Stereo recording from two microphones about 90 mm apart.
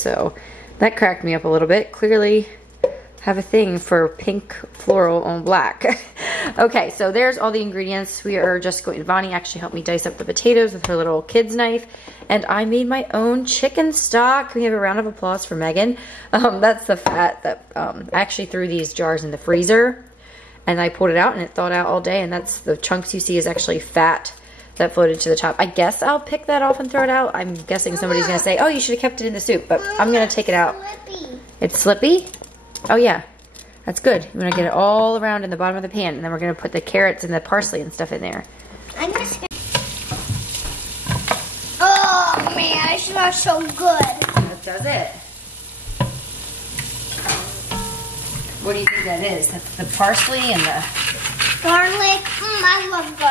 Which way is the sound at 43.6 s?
20° right (ahead or behind).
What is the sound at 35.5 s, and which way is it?
Speech, 10° left (ahead or behind).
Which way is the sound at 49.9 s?
20° right (ahead or behind).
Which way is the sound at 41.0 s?
20° right (ahead or behind).